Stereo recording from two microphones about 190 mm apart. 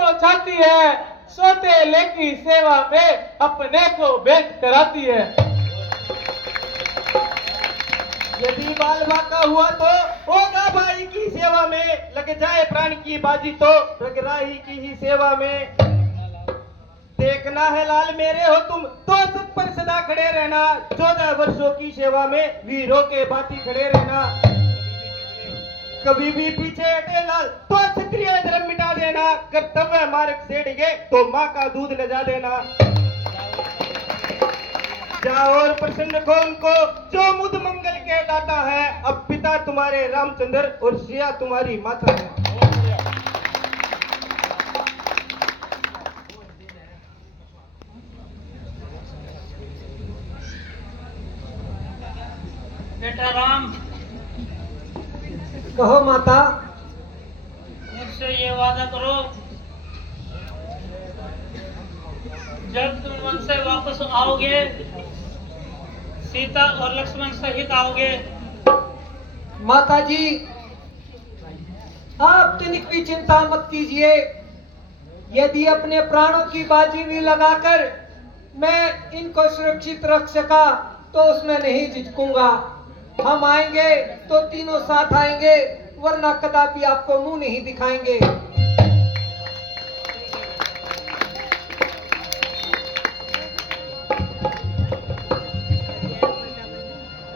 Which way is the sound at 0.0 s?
65° right (ahead or behind).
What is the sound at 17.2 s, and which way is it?
A man's voice, 65° right (ahead or behind).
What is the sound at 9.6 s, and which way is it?
A man's voice, 60° right (ahead or behind).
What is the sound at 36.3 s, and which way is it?
Speech, 60° right (ahead or behind).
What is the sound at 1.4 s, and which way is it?
A man's voice, 65° right (ahead or behind).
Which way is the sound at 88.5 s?
55° right (ahead or behind).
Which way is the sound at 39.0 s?
60° right (ahead or behind).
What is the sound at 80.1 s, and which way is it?
Speech, 55° right (ahead or behind).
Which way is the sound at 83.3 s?
60° right (ahead or behind).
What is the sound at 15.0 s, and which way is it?
A man's voice, 65° right (ahead or behind).